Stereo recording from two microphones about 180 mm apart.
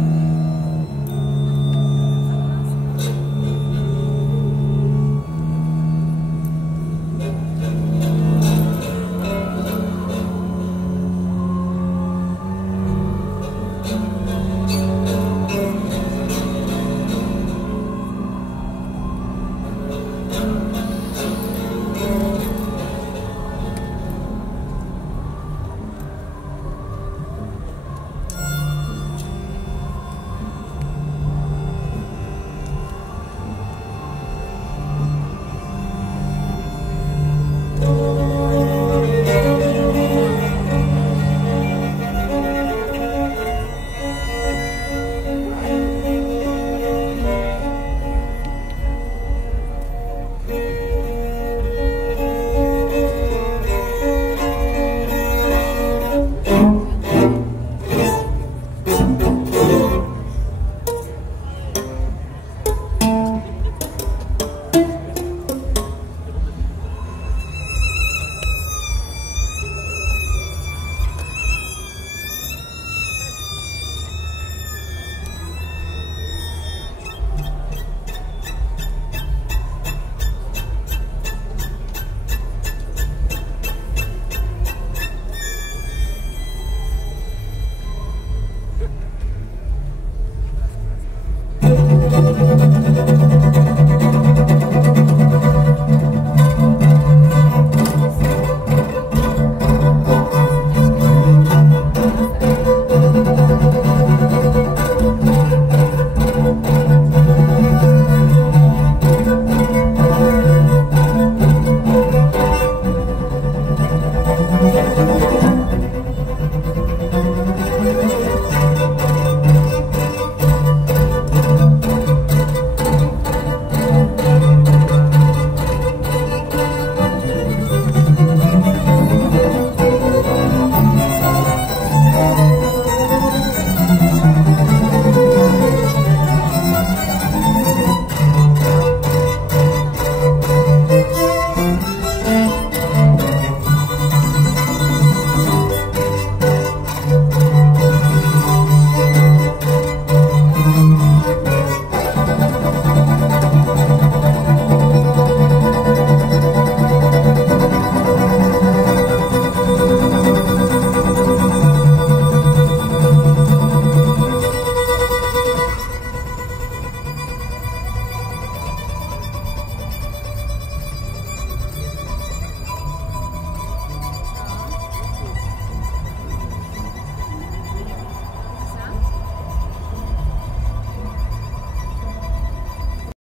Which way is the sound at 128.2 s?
30° left (ahead or behind).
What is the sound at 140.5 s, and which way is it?
Music, 25° left (ahead or behind).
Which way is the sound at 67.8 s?
35° left (ahead or behind).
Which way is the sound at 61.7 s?
35° left (ahead or behind).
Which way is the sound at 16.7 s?
30° left (ahead or behind).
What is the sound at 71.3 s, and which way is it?
Music, 35° left (ahead or behind).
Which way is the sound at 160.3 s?
25° left (ahead or behind).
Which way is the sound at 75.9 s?
35° left (ahead or behind).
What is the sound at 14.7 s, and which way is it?
Music, 30° left (ahead or behind).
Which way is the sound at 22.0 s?
30° left (ahead or behind).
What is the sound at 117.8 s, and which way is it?
Music, 30° left (ahead or behind).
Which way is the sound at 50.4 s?
35° left (ahead or behind).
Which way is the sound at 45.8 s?
40° left (ahead or behind).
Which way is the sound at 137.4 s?
25° left (ahead or behind).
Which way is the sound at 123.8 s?
25° left (ahead or behind).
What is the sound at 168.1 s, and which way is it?
Music, 25° left (ahead or behind).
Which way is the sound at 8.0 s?
30° left (ahead or behind).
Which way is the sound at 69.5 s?
35° left (ahead or behind).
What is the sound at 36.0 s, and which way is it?
Music, 35° left (ahead or behind).